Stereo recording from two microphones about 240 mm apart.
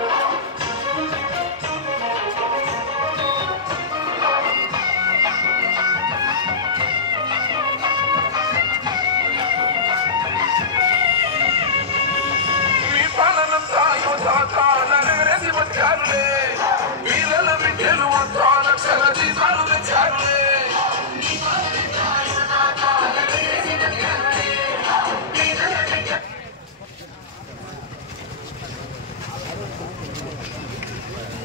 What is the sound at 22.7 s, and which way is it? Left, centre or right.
Music, centre.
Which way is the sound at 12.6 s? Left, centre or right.
Centre.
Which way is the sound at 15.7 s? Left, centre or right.
Centre.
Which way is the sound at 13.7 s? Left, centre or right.
Centre.